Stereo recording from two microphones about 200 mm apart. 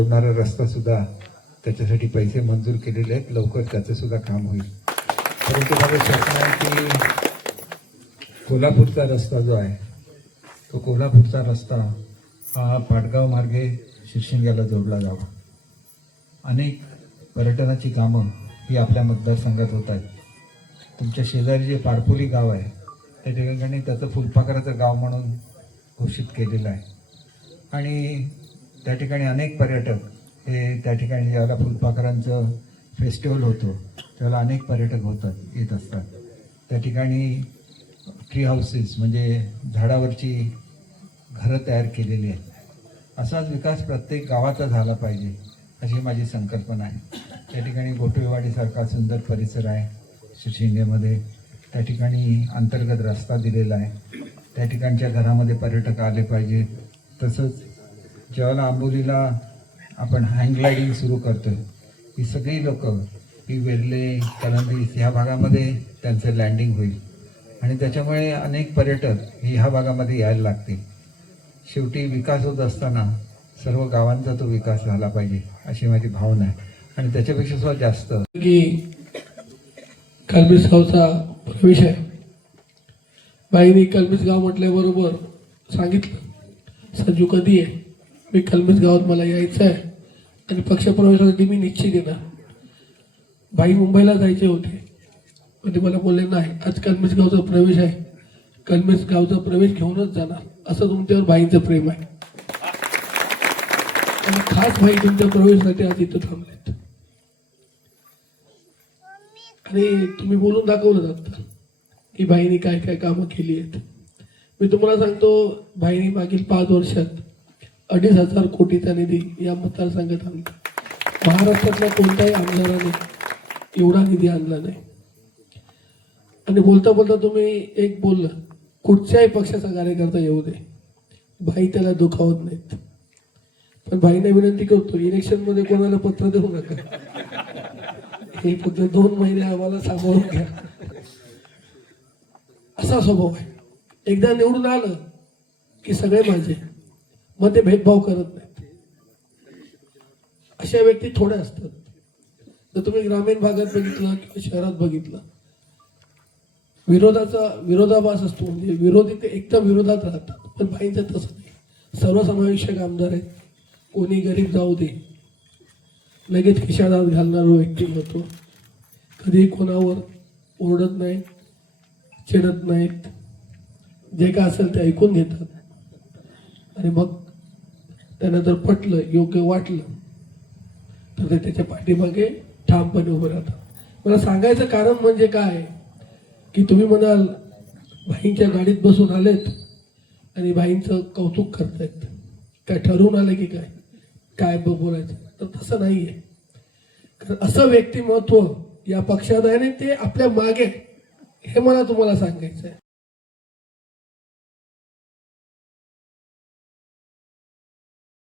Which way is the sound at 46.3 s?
40° left (ahead or behind).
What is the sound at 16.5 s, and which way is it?
A man's voice, 40° left (ahead or behind).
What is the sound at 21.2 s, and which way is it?
A man's voice, 40° left (ahead or behind).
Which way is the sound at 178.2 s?
55° left (ahead or behind).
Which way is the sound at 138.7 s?
45° left (ahead or behind).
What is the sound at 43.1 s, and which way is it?
A man's voice, 45° left (ahead or behind).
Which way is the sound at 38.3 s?
40° left (ahead or behind).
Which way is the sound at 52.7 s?
45° left (ahead or behind).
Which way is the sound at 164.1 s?
50° left (ahead or behind).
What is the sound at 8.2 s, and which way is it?
A man's voice, 45° left (ahead or behind).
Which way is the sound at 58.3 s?
45° left (ahead or behind).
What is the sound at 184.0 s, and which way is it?
Speech, 50° left (ahead or behind).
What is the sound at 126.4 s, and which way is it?
A man's voice, 50° left (ahead or behind).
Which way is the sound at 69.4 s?
45° left (ahead or behind).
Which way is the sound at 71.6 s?
50° left (ahead or behind).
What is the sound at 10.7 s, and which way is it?
A man's voice, 45° left (ahead or behind).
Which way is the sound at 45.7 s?
40° left (ahead or behind).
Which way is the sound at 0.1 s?
45° left (ahead or behind).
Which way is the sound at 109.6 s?
50° left (ahead or behind).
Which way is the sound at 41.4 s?
40° left (ahead or behind).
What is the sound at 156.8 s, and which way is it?
A man's voice, 45° left (ahead or behind).